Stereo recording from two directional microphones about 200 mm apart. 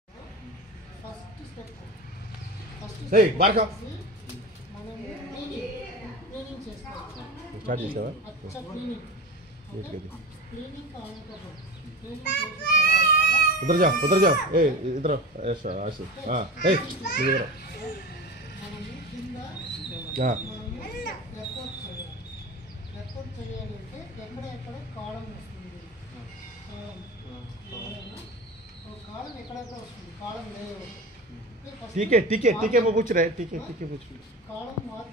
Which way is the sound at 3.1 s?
40° right (ahead or behind).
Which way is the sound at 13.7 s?
45° right (ahead or behind).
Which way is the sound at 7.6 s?
45° right (ahead or behind).